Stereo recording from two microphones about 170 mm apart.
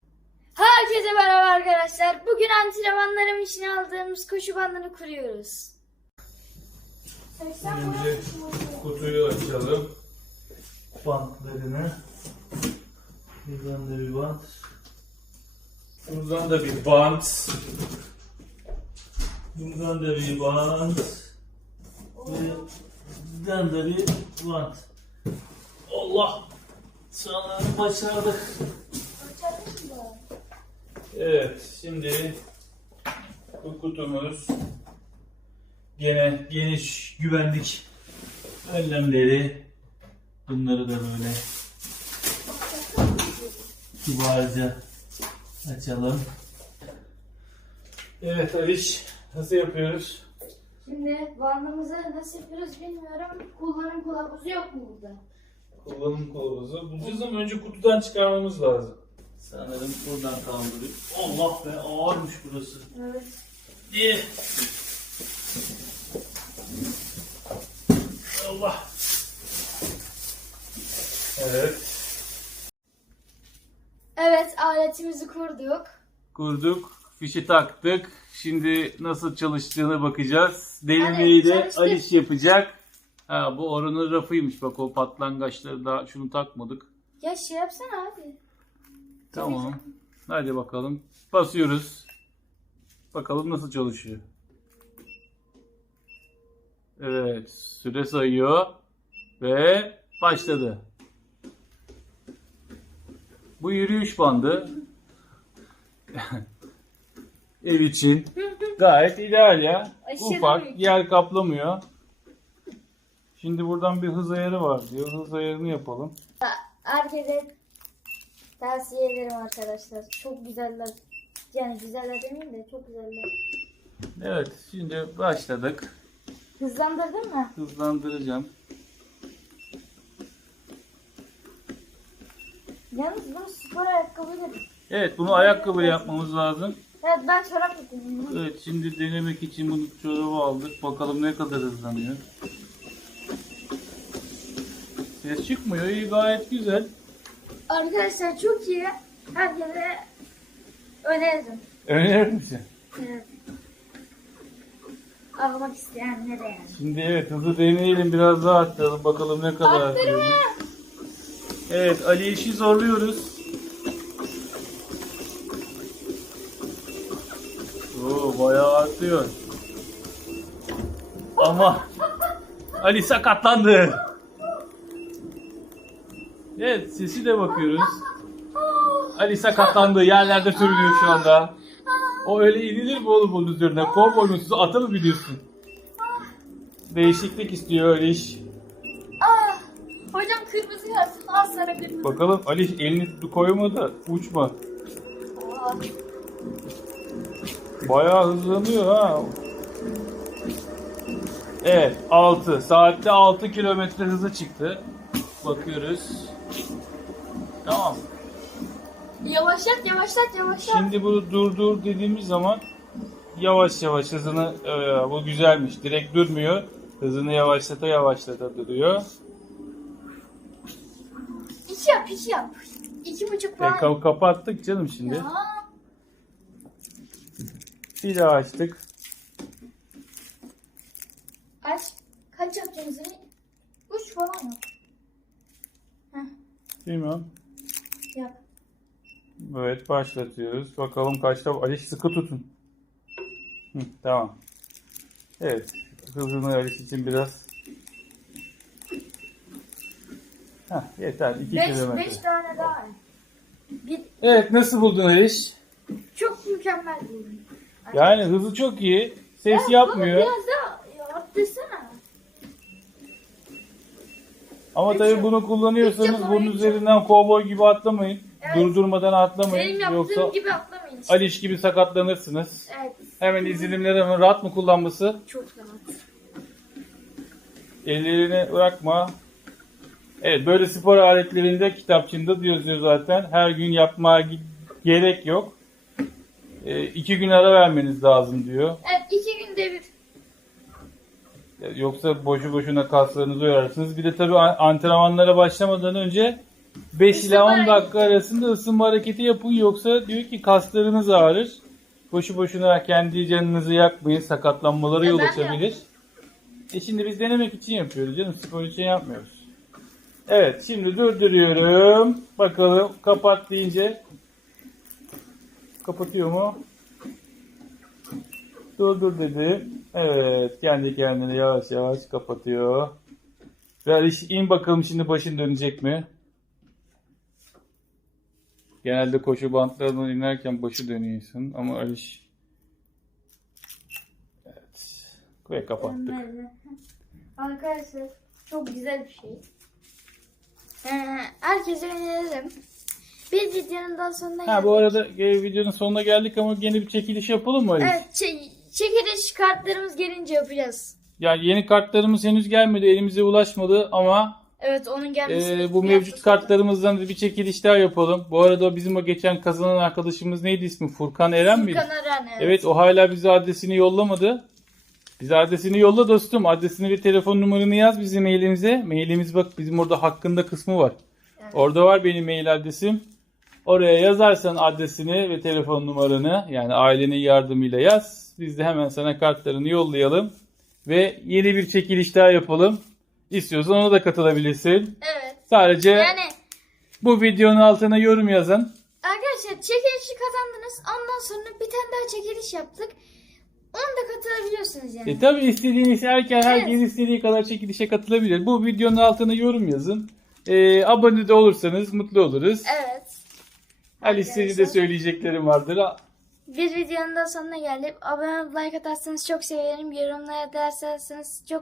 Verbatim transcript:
Herkese merhaba arkadaşlar. Bugün antrenmanlarım için aldığımız koşu bandını kuruyoruz. Önce kutuyu açalım. Bantlarını. Buradan da bir bant. Buradan da bir bant. Buradan da bir bant. Ve buradan da bir bant. Allah! Sanırım başardık. Evet, şimdi bu kutumuz gene geniş güvenlik önlemleri. Bunları da böyle kibarca açalım. Evet Aliş, nasıl yapıyoruz? Şimdi bandımızı nasıl yapıyoruz bilmiyorum. Kullanım kılavuzu yok mu burada? Kullanım kılavuzu. Bulacağız ama önce kutudan çıkarmamız lazım. Sanırım buradan kaldırıyor. Allah be, ağırmış burası. Evet. İyi. Allah. Evet. Evet, aletimizi kurduk. Kurduk, fişi taktık. Şimdi nasıl çalıştığına bakacağız. Delinmeyi de Aliş yapacak. Ha, bu oranın rafıymış. Bak o patlangaçları da şunu takmadık. Ya şey yapsana abi. Tamam. Hadi bakalım. Basıyoruz. Bakalım nasıl çalışıyor. Evet. Süre sayıyor. Ve başladı. Bu yürüyüş bandı. Ev için gayet ideal ya. Aşırı ufak. Büyük. Yer kaplamıyor. Şimdi buradan bir hız ayarı var diyor. Hız ayarını yapalım. Herkese tavsiye ederim arkadaşlar. Çok güzeller. Yani güzeller demeyeyim de çok güzeller. Evet, şimdi başladık. Hızlandırdın mı? Hızlandıracağım. Yalnız bunu spor ayakkabıyla. Evet, bunu ayakkabı yapmamız lazım. Evet, ben çorap yapayım. Evet, şimdi denemek için bunu çorabı aldık. Bakalım ne kadar hızlanıyor. Ses çıkmıyor, iyi, gayet güzel. Arkadaşlar çok iyi. Herkese öneririm. Önerir misin? Evet. Almak isteyenlere yani. Şimdi evet, hızı deneyelim, biraz daha arttıralım. Bakalım ne kadar arttırma. Evet, Ali işi zorluyoruz. Oo, bayağı artıyor. Ama Ali sakatlandı. Evet, sesi de bakıyoruz. Ali sakatlandı, yerlerde sürünüyor şu anda. O öyle inilir mi oğlum onun üzerine? Kovboyunsuz ata mı biliyorsun? Değişiklik istiyor öyle iş. Aa, hocam kırmızı kart. Al sana kırmızı. Bakalım Ali elini koyma da uçma. Aa. Bayağı hızlanıyor ha. Evet, altı. Saatte altı kilometre hızı çıktı. Bakıyoruz. Tamam. Yavaşlat, yavaşlat, yavaşlat. Şimdi bunu durdur dediğimiz zaman yavaş yavaş hızını, e, bu güzelmiş. Direkt durmuyor. Hızını yavaşlata yavaşlata duruyor. İki yap, iki yap. İki buçuk puan. E, ka kapattık canım şimdi. Ya. Bir daha açtık. Kaç? Kaç yapacağız? Üç falan mı? Heh. Bilmem. Yap. Evet, başlatıyoruz. Bakalım kaçta. Aliş sıkı tutun. Hı, tamam. Evet. Hızını Aliş için biraz. Heh, yeter. iki kilometre. Beş tane daha. Bir... Evet, nasıl buldun Aliş? Çok mükemmel buldum. Yani hızı çok iyi. Ses evet, yapmıyor. Biraz daha arttırsana. Ama üç, tabii bunu kullanıyorsanız bunun üzerinden kovboy gibi atlamayın. Evet. Durdurmadan atlamayın. Benim yaptığım Yoksa gibi atlamayın işte. Aliş gibi sakatlanırsınız. Evet. Hemen izlenimleri hemen rahat mı kullanması? Çok rahat. Ellerini bırakma. Evet, böyle spor aletlerinde kitapçığında diyoruz zaten. Her gün yapmaya gerek yok. E, iki gün ara vermeniz lazım diyor. Evet, iki günde bir. Yoksa boşu boşuna kaslarınızı yorarsınız. Bir de tabii antrenmanlara başlamadan önce beş ile on dakika arasında ısınma hareketi yapın. Yoksa diyor ki kaslarınız ağrır. Boşu boşuna kendi canınızı yakmayın. Sakatlanmalara yol açabilir. E şimdi biz denemek için yapıyoruz canım. Spor için yapmıyoruz. Evet, şimdi durduruyorum. Bakalım kapat deyince kapatıyor mu? Durdur dedi. Evet, kendi kendine yavaş yavaş kapatıyor. Ver in bakalım şimdi başın dönecek mi? Genelde koşu bantlarından inerken başı dönüyorsun ama Aliş. Evet. Ve kapattık. Arkadaşlar çok güzel bir şey. Herkese öneririm. Bir videonun daha sonuna geldik. Ha, bu arada videonun sonuna geldik ama yeni bir çekiliş yapalım mı Aliş? Evet, çek çekiliş kartlarımız gelince yapacağız. Yani yeni kartlarımız henüz gelmedi, elimize ulaşmadı ama evet, onun gelmesini e, bu mevcut kartlarımızdan bir çekiliş daha yapalım. Bu arada bizim o geçen kazanan arkadaşımız neydi ismi? Furkan Eren miydi? Furkan Eren, evet. Evet, o hala bize adresini yollamadı. Bize adresini yolla dostum. Adresini ve telefon numaranı yaz bizim mailimize. Mailimiz bak bizim orada hakkında kısmı var. Evet. Orada var benim mail adresim. Oraya yazarsan adresini ve telefon numaranı, yani ailenin yardımıyla yaz. Biz de hemen sana kartlarını yollayalım. Ve yeni bir çekiliş daha yapalım. İstiyorsan ona da katılabilirsin. Evet. Sadece yani, bu videonun altına yorum yazın. Arkadaşlar çekilişi kazandınız. Ondan sonra bir tane daha çekiliş yaptık. Onu da katılabiliyorsunuz yani. E tabi istediğiniz herkes, herkes evet. istediği kadar çekilişe katılabilir. Bu videonun altına yorum yazın. E, abone de olursanız mutlu oluruz. Evet. Ali size de söyleyeceklerim vardır. Bir videonun da sonuna geldik. Abone olup like atarsanız çok sevinirim. Yorumlara yazarsanız çok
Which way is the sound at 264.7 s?
Centre (ahead or behind).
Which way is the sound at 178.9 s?
15° right (ahead or behind).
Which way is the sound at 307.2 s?
10° left (ahead or behind).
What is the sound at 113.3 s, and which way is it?
Speech, centre (ahead or behind).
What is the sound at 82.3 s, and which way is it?
Speech, 20° left (ahead or behind).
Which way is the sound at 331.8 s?
15° left (ahead or behind).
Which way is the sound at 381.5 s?
15° left (ahead or behind).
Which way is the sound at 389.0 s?
Centre (ahead or behind).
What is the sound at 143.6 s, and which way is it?
Printer, 35° left (ahead or behind).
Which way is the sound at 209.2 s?
20° left (ahead or behind).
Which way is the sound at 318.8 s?
15° left (ahead or behind).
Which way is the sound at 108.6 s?
20° left (ahead or behind).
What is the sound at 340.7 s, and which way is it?
Speech, centre (ahead or behind).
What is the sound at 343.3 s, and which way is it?
Speech, centre (ahead or behind).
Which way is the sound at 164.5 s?
35° left (ahead or behind).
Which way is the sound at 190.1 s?
20° right (ahead or behind).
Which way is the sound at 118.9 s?
20° left (ahead or behind).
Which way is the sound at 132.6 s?
35° left (ahead or behind).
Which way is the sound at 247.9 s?
Centre (ahead or behind).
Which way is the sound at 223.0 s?
Centre (ahead or behind).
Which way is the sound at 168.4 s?
Centre (ahead or behind).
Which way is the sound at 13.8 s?
15° left (ahead or behind).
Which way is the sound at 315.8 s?
15° left (ahead or behind).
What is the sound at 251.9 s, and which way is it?
A woman's voice, 20° right (ahead or behind).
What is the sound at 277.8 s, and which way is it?
A man's voice, 5° left (ahead or behind).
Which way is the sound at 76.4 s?
15° left (ahead or behind).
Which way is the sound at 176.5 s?
Centre (ahead or behind).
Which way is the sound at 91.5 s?
Centre (ahead or behind).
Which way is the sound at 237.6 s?
90° left.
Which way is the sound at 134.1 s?
35° left (ahead or behind).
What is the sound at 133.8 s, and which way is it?
A child's voice, 20° left (ahead or behind).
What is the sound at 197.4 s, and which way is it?
Speech, centre (ahead or behind).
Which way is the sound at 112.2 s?
20° left (ahead or behind).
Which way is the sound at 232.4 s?
20° right (ahead or behind).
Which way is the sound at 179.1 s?
Centre (ahead or behind).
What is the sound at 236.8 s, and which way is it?
Speech, 15° left (ahead or behind).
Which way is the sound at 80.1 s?
15° left (ahead or behind).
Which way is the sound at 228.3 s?
15° left (ahead or behind).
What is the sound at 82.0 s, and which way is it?
Speech, 35° left (ahead or behind).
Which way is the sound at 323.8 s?
15° left (ahead or behind).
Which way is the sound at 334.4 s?
15° left (ahead or behind).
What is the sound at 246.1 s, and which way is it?
Speech, 20° left (ahead or behind).